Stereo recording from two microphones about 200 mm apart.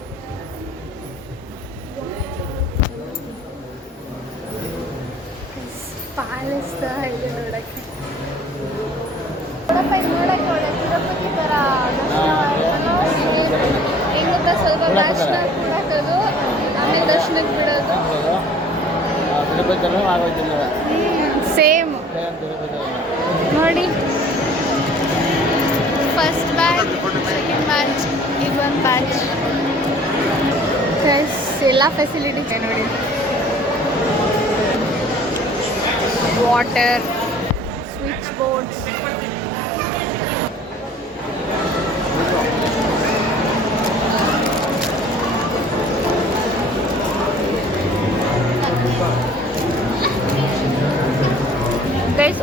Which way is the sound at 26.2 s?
5° left (ahead or behind).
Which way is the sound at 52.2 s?
5° right (ahead or behind).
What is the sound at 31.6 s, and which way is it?
Speech, 20° right (ahead or behind).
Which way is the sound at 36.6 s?
5° left (ahead or behind).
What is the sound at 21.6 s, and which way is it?
A woman's voice, 45° right (ahead or behind).